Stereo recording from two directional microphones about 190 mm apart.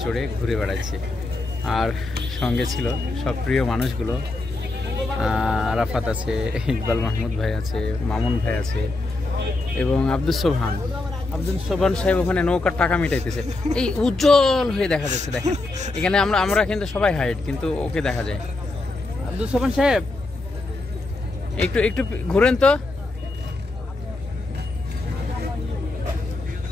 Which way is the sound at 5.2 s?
5° right (ahead or behind).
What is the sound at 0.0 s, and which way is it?
Speech, centre (ahead or behind).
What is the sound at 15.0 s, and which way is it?
Speech, 40° right (ahead or behind).